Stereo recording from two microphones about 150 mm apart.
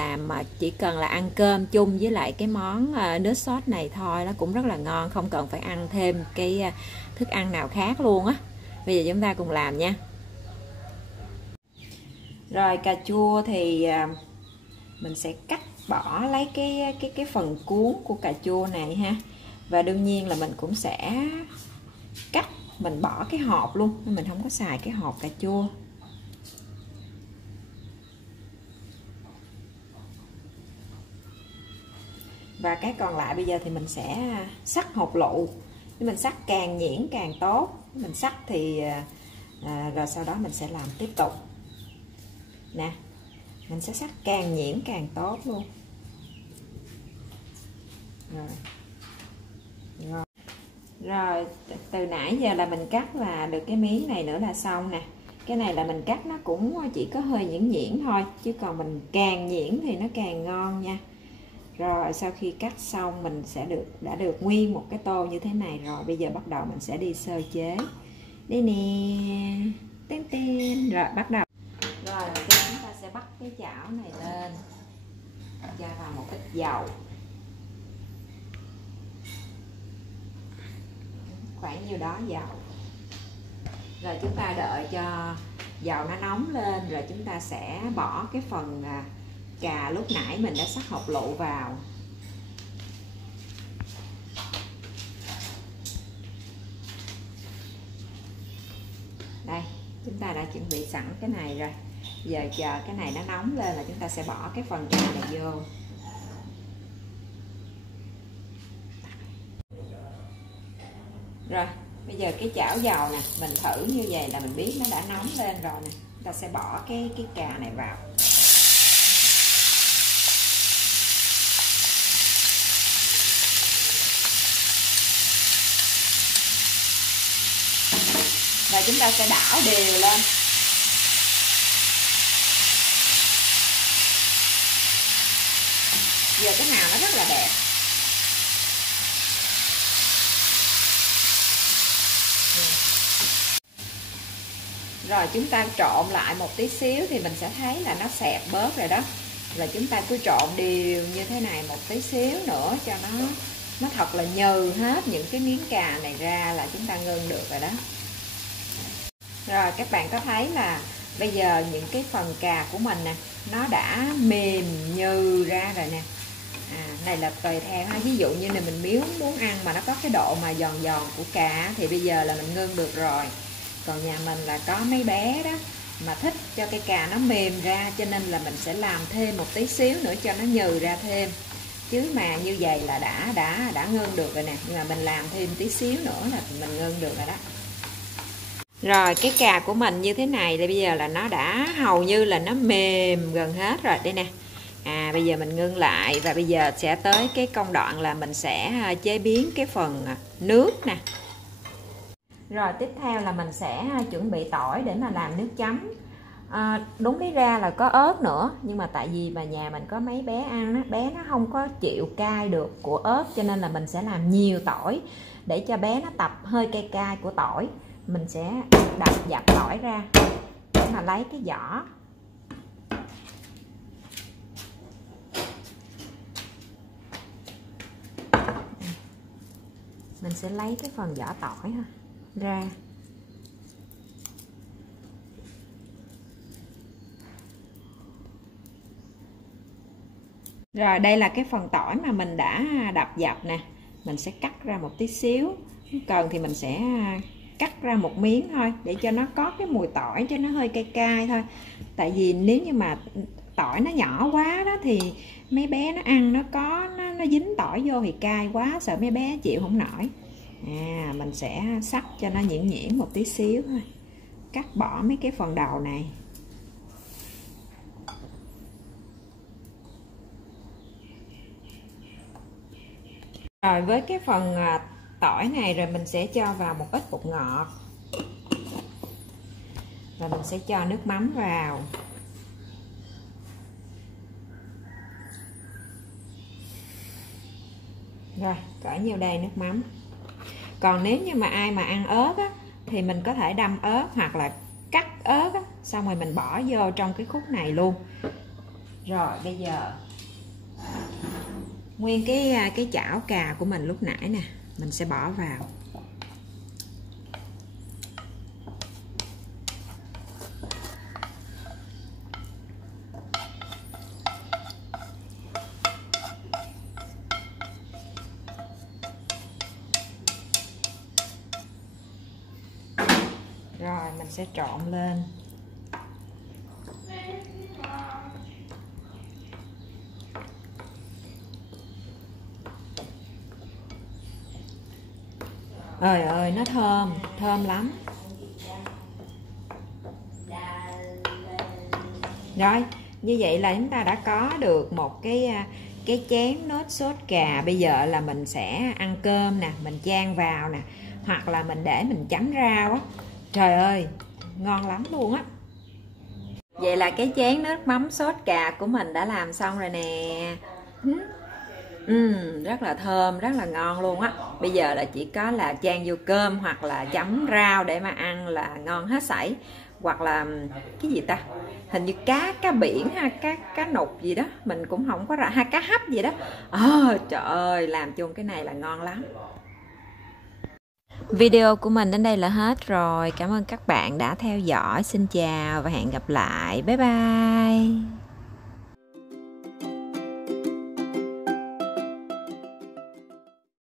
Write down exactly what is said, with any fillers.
mà chỉ cần là ăn cơm chung với lại cái món nước sốt này thôi nó cũng rất là ngon, không cần phải ăn thêm cái thức ăn nào khác luôn á. Bây giờ chúng ta cùng làm nha. Rồi cà chua thì mình sẽ cắt bỏ lấy cái cái cái phần cuống của cà chua này ha, và đương nhiên là mình cũng sẽ cắt, mình bỏ cái hộp luôn, mình không có xài cái hộp cà chua. Và cái còn lại bây giờ thì mình sẽ sắc hột lựu, mình sắc càng nhuyễn càng tốt, mình sắc thì à, rồi sau đó mình sẽ làm tiếp tục nè, mình sẽ sắc càng nhuyễn càng tốt luôn. Rồi. Rồi. Rồi từ nãy giờ là mình cắt là được cái miếng này nữa là xong nè. Cái này là mình cắt nó cũng chỉ có hơi nhuyễn nhuyễn thôi, chứ còn mình càng nhuyễn thì nó càng ngon nha. Rồi sau khi cắt xong mình sẽ được đã được nguyên một cái tô như thế này rồi. Bây giờ bắt đầu mình sẽ đi sơ chế. Đây nè. Tên tên. Rồi bắt đầu. Rồi chúng ta sẽ bắt cái chảo này lên, cho vào một ít dầu, khoảng nhiêu đó dầu. Rồi chúng ta đợi cho dầu nó nóng lên, rồi chúng ta sẽ bỏ cái phần cà lúc nãy mình đã sắc hột lựu vào. Đây, chúng ta đã chuẩn bị sẵn cái này rồi. Giờ chờ cái này nó nóng lên là chúng ta sẽ bỏ cái phần cà này vô. Rồi, bây giờ cái chảo dầu nè, mình thử như vậy là mình biết nó đã nóng lên rồi nè. Chúng ta sẽ bỏ cái cái cà này vào. Và chúng ta sẽ đảo đều lên. Giờ cái màu nó rất là đẹp. Rồi chúng ta trộn lại một tí xíu thì mình sẽ thấy là nó xẹp bớt rồi đó. Rồi chúng ta cứ trộn đều như thế này một tí xíu nữa cho nó nó thật là nhừ hết những cái miếng cà này ra là chúng ta ngưng được rồi đó. Rồi các bạn có thấy là bây giờ những cái phần cà của mình nè nó đã mềm nhừ ra rồi nè. À, này là tùy theo ha. Ví dụ như là mình miếu muốn ăn mà nó có cái độ mà giòn giòn của cà thì bây giờ là mình ngưng được rồi. Còn nhà mình là có mấy bé đó mà thích cho cái cà nó mềm ra, cho nên là mình sẽ làm thêm một tí xíu nữa cho nó nhừ ra thêm. Chứ mà như vậy là đã đã đã ngưng được rồi nè, nhưng mà mình làm thêm tí xíu nữa là mình ngưng được rồi đó. Rồi cái cà của mình như thế này thì bây giờ là nó đã hầu như là nó mềm gần hết rồi đây nè. À bây giờ mình ngưng lại và bây giờ sẽ tới cái công đoạn là mình sẽ chế biến cái phần nước nè. Rồi tiếp theo là mình sẽ chuẩn bị tỏi để mà làm nước chấm. À, đúng lý ra là có ớt nữa, nhưng mà tại vì mà nhà mình có mấy bé ăn, bé nó không có chịu cay được của ớt, cho nên là mình sẽ làm nhiều tỏi để cho bé nó tập hơi cay cay của tỏi. Mình sẽ đập dập tỏi ra để mà lấy cái vỏ. Mình sẽ lấy cái phần vỏ tỏi ra. Rồi đây là cái phần tỏi mà mình đã đập dập nè. Mình sẽ cắt ra một tí xíu. Cần thì mình sẽ cắt ra một miếng thôi, để cho nó có cái mùi tỏi, cho nó hơi cay cay thôi. Tại vì nếu như mà tỏi nó nhỏ quá đó thì mấy bé nó ăn nó có nó, nó dính tỏi vô thì cay quá, sợ mấy bé chịu không nổi. À, mình sẽ xắt cho nó nhuyễn nhuyễn một tí xíu thôi. Cắt bỏ mấy cái phần đầu này. Rồi với cái phần tỏi này rồi mình sẽ cho vào một ít bột ngọt. Và mình sẽ cho nước mắm vào. Rồi, cỡ nhiêu đây nước mắm. Còn nếu như mà ai mà ăn ớt á, thì mình có thể đâm ớt hoặc là cắt ớt á, xong rồi mình bỏ vô trong cái khúc này luôn. Rồi bây giờ nguyên cái cái chảo cà của mình lúc nãy nè, mình sẽ bỏ vào. Rồi mình sẽ trộn lên. Trời ơi nó thơm, thơm lắm. Rồi, như vậy là chúng ta đã có được một cái cái chén nốt sốt cà. Bây giờ là mình sẽ ăn cơm nè, mình chan vào nè, hoặc là mình để mình chấm rau á. Trời ơi, ngon lắm luôn á. Vậy là cái chén nước mắm sốt cà của mình đã làm xong rồi nè. Ừ, rất là thơm, rất là ngon luôn á. Bây giờ là chỉ có là chan vô cơm hoặc là chấm rau để mà ăn là ngon hết sảy. Hoặc là cái gì ta, hình như cá cá biển ha, cá cá nục gì đó, mình cũng không có ra, ha cá hấp gì đó. Ờ, trời ơi, làm chung cái này là ngon lắm. Video của mình đến đây là hết rồi. Cảm ơn các bạn đã theo dõi. Xin chào và hẹn gặp lại. Bye bye.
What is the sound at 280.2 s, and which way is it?
A woman's voice, 50° left (ahead or behind).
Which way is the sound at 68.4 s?
45° left (ahead or behind).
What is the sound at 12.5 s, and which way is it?
Speech, 45° left (ahead or behind).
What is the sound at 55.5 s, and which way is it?
A woman's voice, 40° left (ahead or behind).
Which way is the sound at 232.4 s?
20° right (ahead or behind).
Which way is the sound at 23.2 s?
55° left (ahead or behind).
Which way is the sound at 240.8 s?
55° left (ahead or behind).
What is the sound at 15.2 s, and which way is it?
Speech, 55° left (ahead or behind).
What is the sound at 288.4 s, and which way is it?
A woman's voice, 50° left (ahead or behind).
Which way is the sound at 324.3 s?
55° left (ahead or behind).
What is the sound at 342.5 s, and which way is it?
A woman's voice, 60° left (ahead or behind).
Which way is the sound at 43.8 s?
50° left (ahead or behind).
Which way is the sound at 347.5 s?
60° left (ahead or behind).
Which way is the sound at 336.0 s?
60° left (ahead or behind).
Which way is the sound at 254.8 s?
50° left (ahead or behind).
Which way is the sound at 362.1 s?
5° left (ahead or behind).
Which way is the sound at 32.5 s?
50° left (ahead or behind).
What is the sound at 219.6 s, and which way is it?
A woman's voice, 25° right (ahead or behind).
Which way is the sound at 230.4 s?
15° right (ahead or behind).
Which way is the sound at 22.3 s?
50° left (ahead or behind).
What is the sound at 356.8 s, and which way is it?
A woman's voice, 5° left (ahead or behind).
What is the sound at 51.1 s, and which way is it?
A woman's voice, 50° left (ahead or behind).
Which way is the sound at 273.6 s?
60° left (ahead or behind).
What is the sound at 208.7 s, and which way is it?
A woman's voice, 25° right (ahead or behind).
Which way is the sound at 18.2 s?
45° left (ahead or behind).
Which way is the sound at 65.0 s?
45° left (ahead or behind).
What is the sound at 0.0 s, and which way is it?
A woman's voice, 5° right (ahead or behind).